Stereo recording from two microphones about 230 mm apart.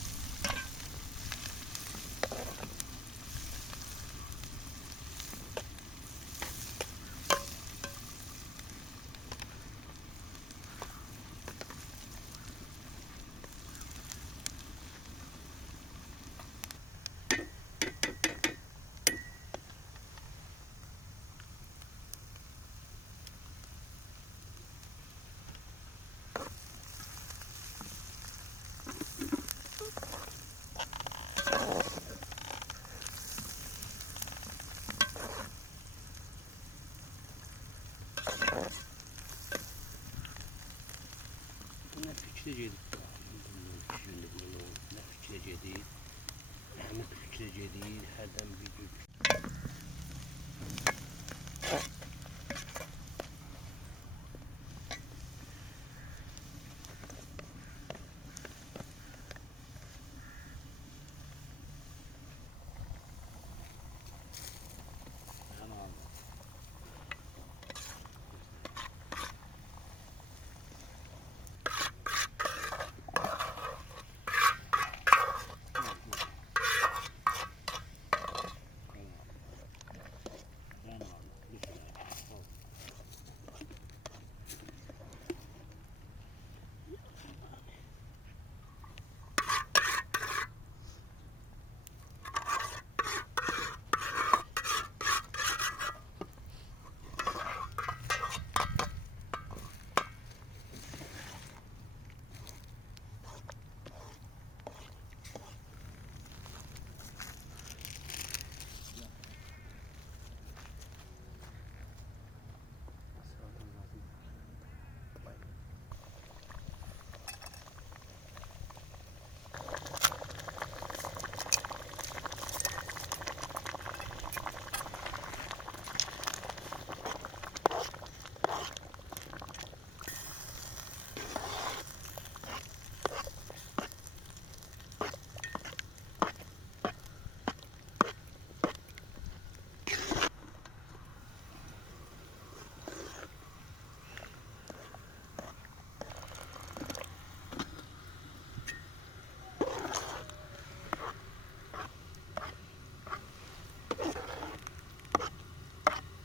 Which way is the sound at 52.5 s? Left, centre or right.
Centre.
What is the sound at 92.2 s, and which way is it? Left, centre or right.
Stir, centre.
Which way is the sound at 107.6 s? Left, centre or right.
Left.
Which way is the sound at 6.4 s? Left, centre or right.
Centre.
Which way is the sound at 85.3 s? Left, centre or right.
Left.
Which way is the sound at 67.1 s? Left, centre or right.
Centre.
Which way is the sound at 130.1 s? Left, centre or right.
Centre.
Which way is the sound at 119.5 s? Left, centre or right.
Centre.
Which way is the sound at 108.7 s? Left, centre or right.
Centre.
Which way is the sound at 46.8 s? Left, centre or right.
Left.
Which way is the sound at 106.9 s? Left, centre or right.
Centre.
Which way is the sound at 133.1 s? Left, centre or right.
Centre.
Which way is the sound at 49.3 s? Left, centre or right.
Centre.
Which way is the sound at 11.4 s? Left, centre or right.
Centre.